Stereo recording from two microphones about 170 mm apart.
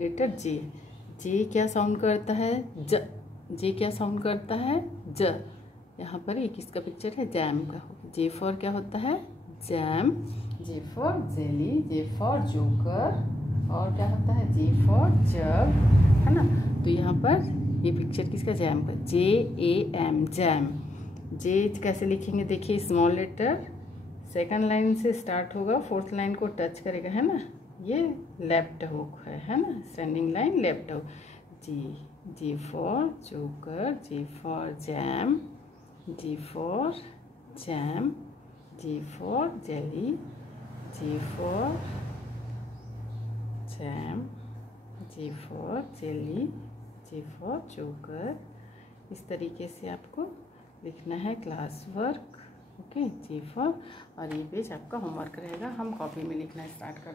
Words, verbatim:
Letter जे। जे क्या sound करता है? ज। जे क्या साउंड करता है? ज। यहाँ पर ये किसका पिक्चर है? जैम का। जे फॉर क्या होता है? Jam. J for jelly, J for joker, और क्या होता है? जे फॉर जग, है ना। तो यहाँ पर ये पिक्चर किसका? जैम का। जे ए एम, जैम। जे कैसे लिखेंगे? देखिए, स्मॉल लेटर सेकंड लाइन से स्टार्ट होगा, फोर्थ लाइन को टच करेगा, है ना। ये लेफ्ट हुक है, है ना, standing line left hook. Ji, ji for joker, ji for jam, ji for jam, ji for jelly, ji for jam, ji for jelly, ji for joker. इस तरीके से आपको लिखना है class work. Okay, ji for. और ये page आपका homework रहेगा, हम कॉपी में लिखना स्टार्ट करते हैं।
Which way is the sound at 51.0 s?
40° left (ahead or behind).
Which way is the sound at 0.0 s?
45° left (ahead or behind).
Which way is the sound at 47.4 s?
45° left (ahead or behind).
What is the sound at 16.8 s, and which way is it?
A woman's voice, 30° left (ahead or behind).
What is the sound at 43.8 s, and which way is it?
A woman's voice, 35° left (ahead or behind).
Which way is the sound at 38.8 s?
40° left (ahead or behind).